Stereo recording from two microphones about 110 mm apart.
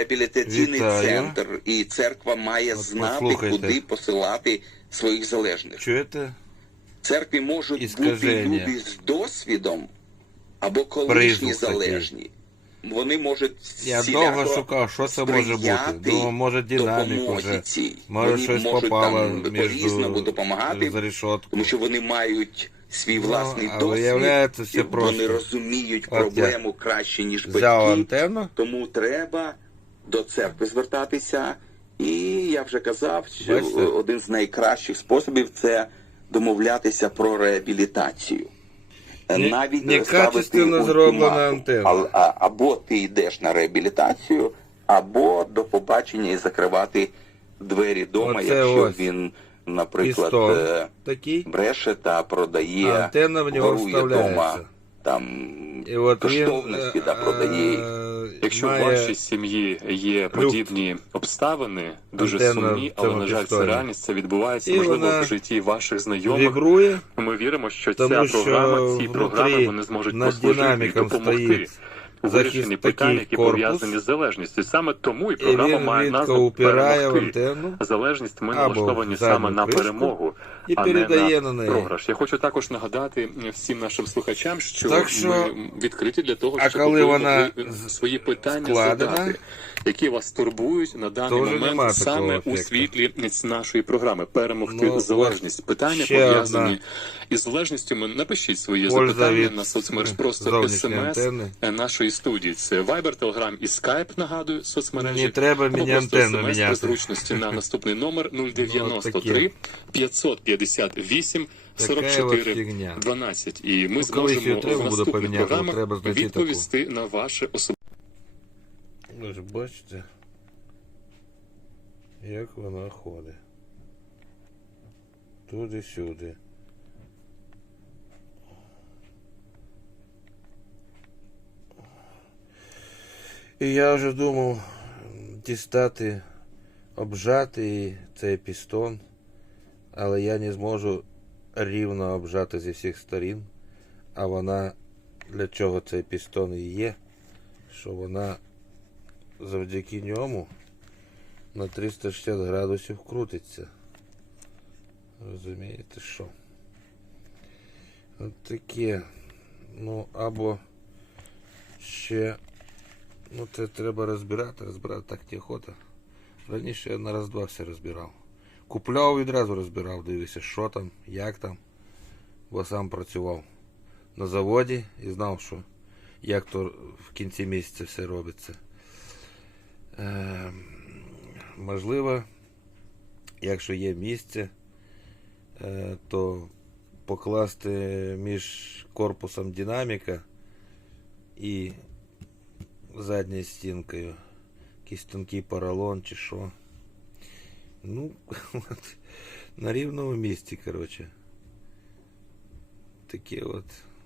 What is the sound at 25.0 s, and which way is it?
Speech, 35° left (ahead or behind).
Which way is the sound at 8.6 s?
35° left (ahead or behind).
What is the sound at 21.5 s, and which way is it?
Speech, 35° left (ahead or behind).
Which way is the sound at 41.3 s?
Centre (ahead or behind).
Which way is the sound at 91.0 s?
35° left (ahead or behind).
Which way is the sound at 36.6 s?
40° left (ahead or behind).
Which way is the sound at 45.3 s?
5° left (ahead or behind).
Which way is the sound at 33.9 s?
15° left (ahead or behind).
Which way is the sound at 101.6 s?
35° left (ahead or behind).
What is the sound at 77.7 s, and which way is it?
Speech, 10° left (ahead or behind).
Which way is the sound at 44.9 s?
15° left (ahead or behind).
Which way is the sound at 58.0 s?
10° right (ahead or behind).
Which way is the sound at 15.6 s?
35° left (ahead or behind).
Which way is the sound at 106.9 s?
35° left (ahead or behind).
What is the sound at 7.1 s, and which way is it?
Speech, 35° left (ahead or behind).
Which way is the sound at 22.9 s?
30° left (ahead or behind).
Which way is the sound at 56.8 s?
10° right (ahead or behind).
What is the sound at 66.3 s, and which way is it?
Speech, 5° right (ahead or behind).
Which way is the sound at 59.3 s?
5° left (ahead or behind).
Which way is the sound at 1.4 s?
35° left (ahead or behind).